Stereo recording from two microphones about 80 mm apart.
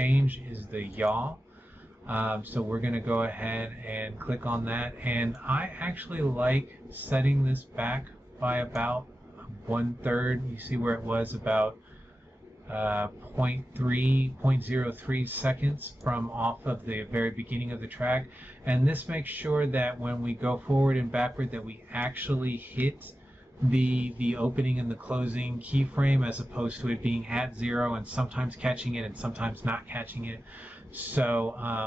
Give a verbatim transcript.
change is the yaw. Um, so we're going to go ahead and click on that, and I actually like setting this back by about one third. You see where it was about uh, zero point three, zero point zero three seconds from off of the very beginning of the track, and this makes sure that when we go forward and backward that we actually hit the the opening and the closing keyframe, as opposed to it being at zero and sometimes catching it and sometimes not catching it. So um,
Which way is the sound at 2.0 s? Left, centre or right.
Right.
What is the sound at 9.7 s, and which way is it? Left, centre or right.
Speech, right.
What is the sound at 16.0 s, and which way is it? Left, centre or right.
Speech, centre.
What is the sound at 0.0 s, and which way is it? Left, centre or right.
Speech, right.